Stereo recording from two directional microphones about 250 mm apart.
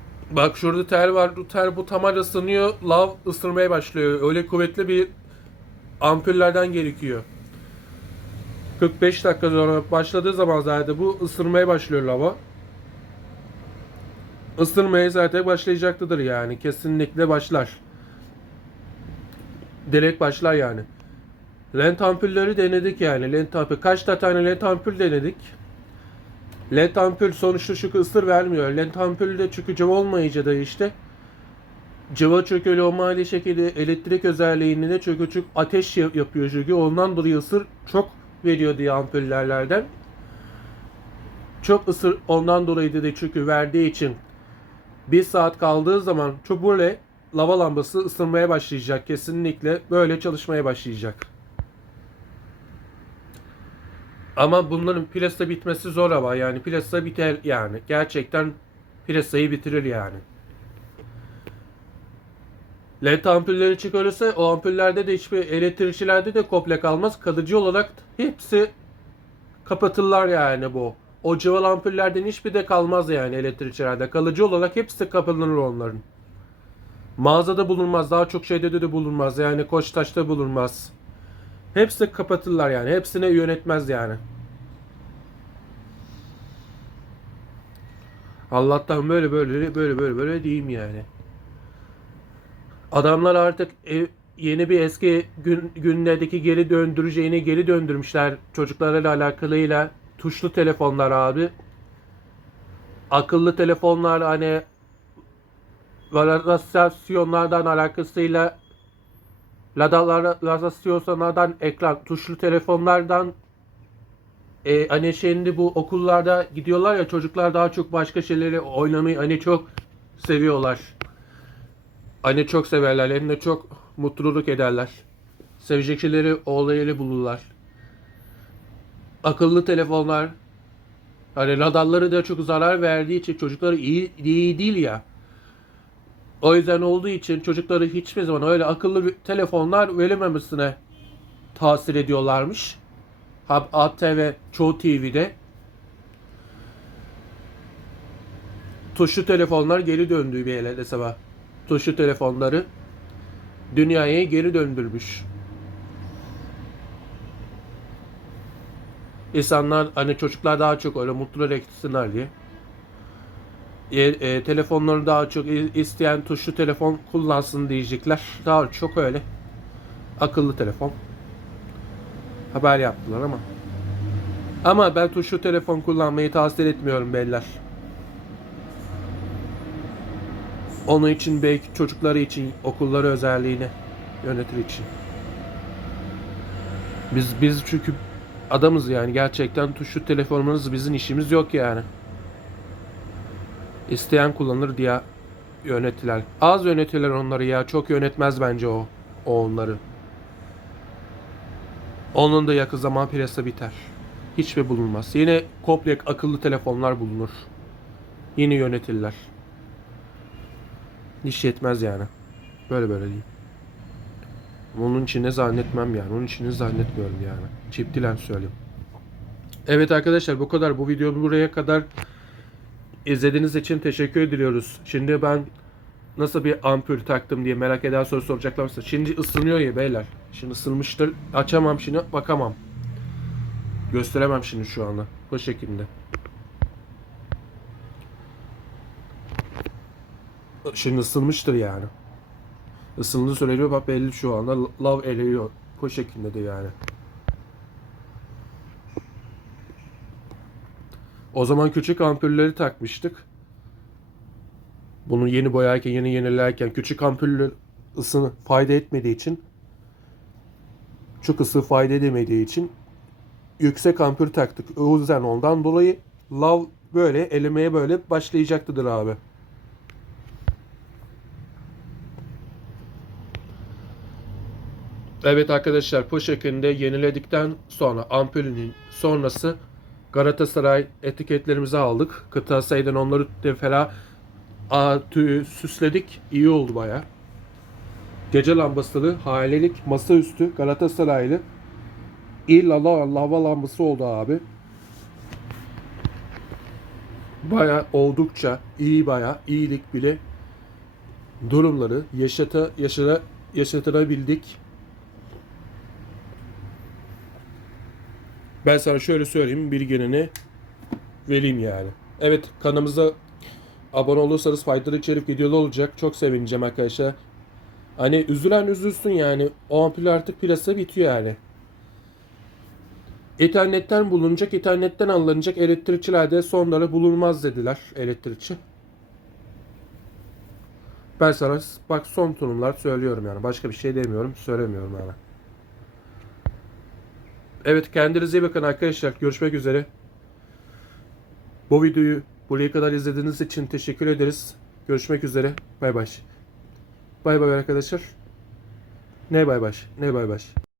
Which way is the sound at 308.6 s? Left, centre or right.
Left.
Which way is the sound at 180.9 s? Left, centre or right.
Centre.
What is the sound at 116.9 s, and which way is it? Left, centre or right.
A man's voice, centre.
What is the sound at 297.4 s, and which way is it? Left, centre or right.
Speech, centre.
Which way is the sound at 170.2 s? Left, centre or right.
Centre.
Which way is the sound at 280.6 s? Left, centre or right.
Centre.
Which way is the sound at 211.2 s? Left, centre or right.
Centre.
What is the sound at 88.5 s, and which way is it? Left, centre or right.
A man's voice, centre.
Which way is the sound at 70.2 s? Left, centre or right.
Centre.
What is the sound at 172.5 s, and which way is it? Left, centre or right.
A man's voice, centre.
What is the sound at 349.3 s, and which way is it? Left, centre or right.
Speech, centre.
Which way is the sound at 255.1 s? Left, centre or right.
Centre.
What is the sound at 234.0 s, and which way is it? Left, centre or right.
Speech, centre.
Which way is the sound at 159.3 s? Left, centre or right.
Centre.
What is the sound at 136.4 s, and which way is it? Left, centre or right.
Speech, centre.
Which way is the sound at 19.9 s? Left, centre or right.
Centre.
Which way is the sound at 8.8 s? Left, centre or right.
Centre.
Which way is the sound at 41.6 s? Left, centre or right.
Centre.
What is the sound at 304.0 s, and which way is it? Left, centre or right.
Speech, centre.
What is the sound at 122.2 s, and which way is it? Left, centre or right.
A man's voice, centre.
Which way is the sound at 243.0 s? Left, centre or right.
Centre.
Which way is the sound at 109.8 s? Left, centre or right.
Centre.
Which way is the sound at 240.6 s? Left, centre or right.
Centre.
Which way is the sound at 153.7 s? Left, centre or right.
Centre.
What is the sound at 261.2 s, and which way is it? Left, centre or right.
Speech, centre.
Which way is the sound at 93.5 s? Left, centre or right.
Centre.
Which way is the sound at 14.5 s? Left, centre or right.
Centre.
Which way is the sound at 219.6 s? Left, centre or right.
Centre.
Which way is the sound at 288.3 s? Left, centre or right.
Centre.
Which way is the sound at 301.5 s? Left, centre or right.
Centre.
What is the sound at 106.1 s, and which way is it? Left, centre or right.
A man's voice, centre.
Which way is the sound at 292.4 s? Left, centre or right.
Centre.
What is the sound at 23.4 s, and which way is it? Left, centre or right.
Speech, centre.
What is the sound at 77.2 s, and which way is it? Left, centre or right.
A man's voice, centre.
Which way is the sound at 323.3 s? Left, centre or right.
Centre.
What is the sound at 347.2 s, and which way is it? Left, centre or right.
Speech, centre.